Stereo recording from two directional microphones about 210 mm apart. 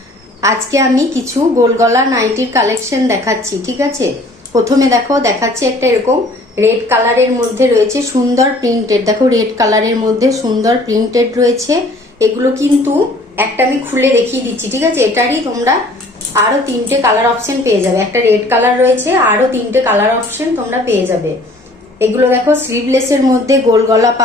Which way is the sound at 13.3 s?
10° right (ahead or behind).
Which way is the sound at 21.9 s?
10° right (ahead or behind).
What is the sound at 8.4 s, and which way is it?
A woman's voice, 15° right (ahead or behind).